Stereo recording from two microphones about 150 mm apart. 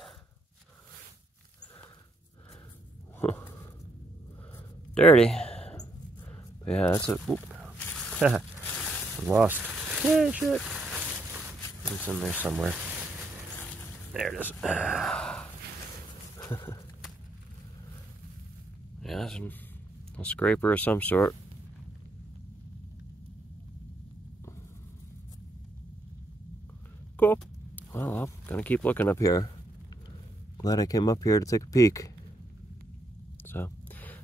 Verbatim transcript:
Huh. Dirty. Yeah, that's a. I'm lost. Yeah, shit. It's in there somewhere. There it is. Yeah, it's a scraper of some sort. Cool. Well, I'm gonna keep looking up here. Glad I came up here to take a peek. So.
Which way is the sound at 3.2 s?
15° left (ahead or behind).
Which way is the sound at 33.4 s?
15° left (ahead or behind).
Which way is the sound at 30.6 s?
25° left (ahead or behind).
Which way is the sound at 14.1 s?
5° right (ahead or behind).